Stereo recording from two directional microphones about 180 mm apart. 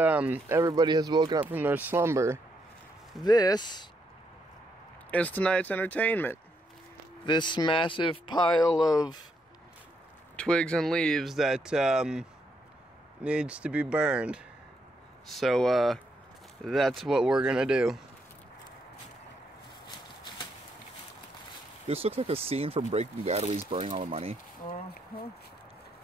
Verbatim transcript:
Um, everybody has woken up from their slumber. This is tonight's entertainment. This massive pile of twigs and leaves that um, needs to be burned. So uh, that's what we're gonna do. This looks like a scene from Breaking Bad where he's burning all the money. Uh-huh.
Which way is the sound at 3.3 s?
20° left (ahead or behind).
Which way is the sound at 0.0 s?
10° right (ahead or behind).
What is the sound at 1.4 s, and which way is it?
Speech, 10° right (ahead or behind).